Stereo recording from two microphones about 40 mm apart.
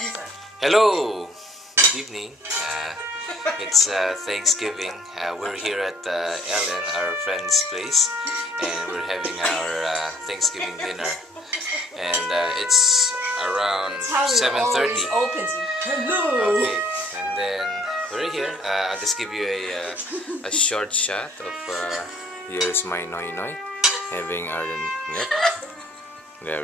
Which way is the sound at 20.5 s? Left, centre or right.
Left.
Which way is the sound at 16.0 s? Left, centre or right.
Right.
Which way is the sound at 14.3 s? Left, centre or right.
Centre.